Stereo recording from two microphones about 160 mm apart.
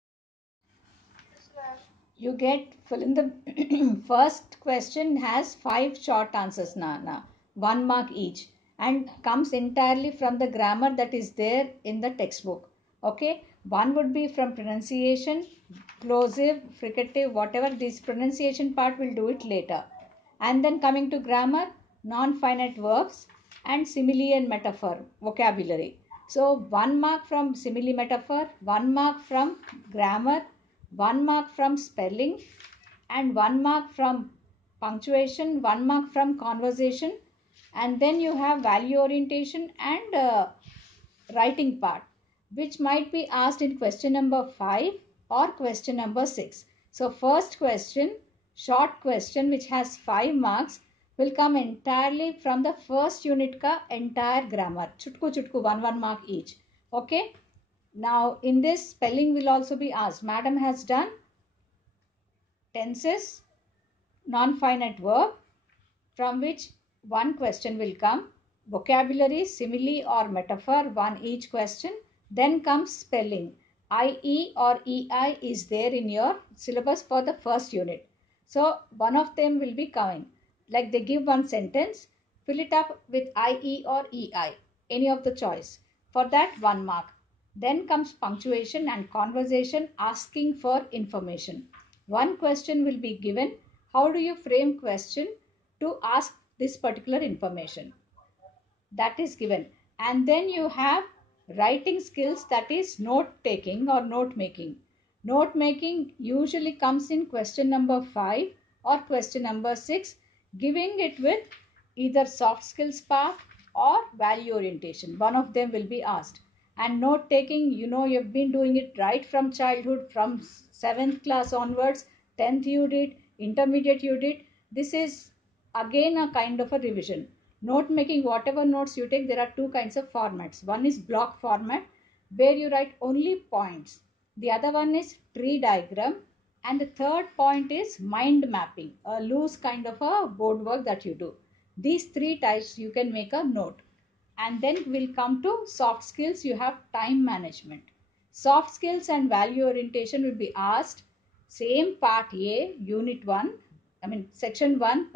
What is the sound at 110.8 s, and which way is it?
A woman's voice, 30° left (ahead or behind).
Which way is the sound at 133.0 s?
25° left (ahead or behind).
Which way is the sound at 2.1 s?
25° left (ahead or behind).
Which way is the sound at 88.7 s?
25° left (ahead or behind).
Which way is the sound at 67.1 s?
30° left (ahead or behind).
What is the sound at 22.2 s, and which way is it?
A woman's voice, 25° left (ahead or behind).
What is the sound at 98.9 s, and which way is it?
A woman's voice, 25° left (ahead or behind).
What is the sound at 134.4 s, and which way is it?
A woman's voice, 25° left (ahead or behind).